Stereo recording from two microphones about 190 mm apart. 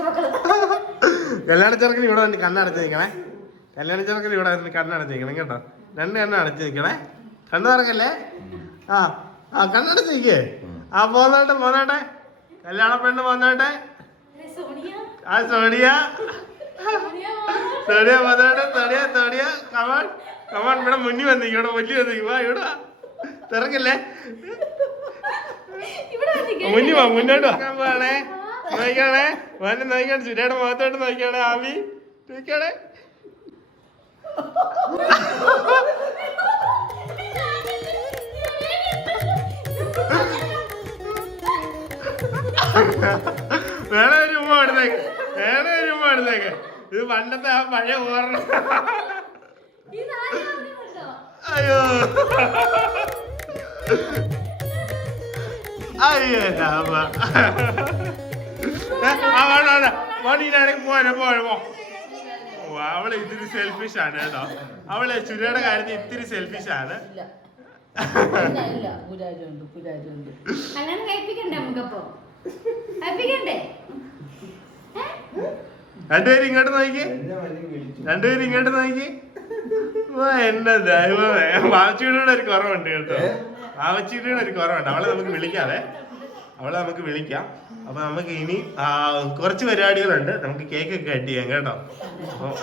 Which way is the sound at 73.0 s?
5° right (ahead or behind).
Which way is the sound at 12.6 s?
5° right (ahead or behind).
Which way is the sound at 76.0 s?
5° right (ahead or behind).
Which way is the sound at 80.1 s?
5° right (ahead or behind).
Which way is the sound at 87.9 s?
Centre (ahead or behind).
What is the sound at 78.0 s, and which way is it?
A man's voice, 5° right (ahead or behind).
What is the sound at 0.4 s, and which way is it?
A man's voice, 15° left (ahead or behind).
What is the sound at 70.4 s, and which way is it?
A woman's voice, 5° right (ahead or behind).